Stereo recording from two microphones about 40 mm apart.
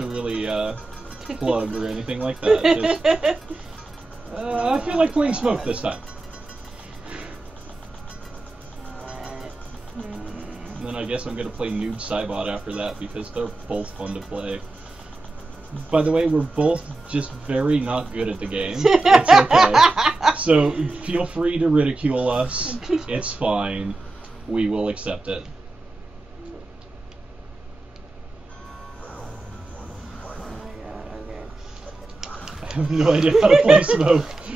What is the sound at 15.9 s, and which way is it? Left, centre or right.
Speech, right.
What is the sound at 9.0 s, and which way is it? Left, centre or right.
Music, right.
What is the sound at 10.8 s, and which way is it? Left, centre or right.
Speech, right.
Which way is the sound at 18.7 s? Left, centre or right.
Centre.